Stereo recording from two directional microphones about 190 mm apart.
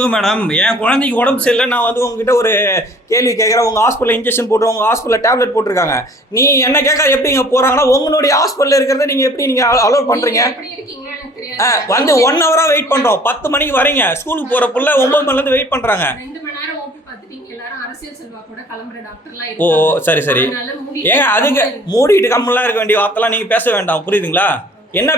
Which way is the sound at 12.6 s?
15° left (ahead or behind).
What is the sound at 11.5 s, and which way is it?
A man's voice, 15° left (ahead or behind).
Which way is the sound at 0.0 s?
5° left (ahead or behind).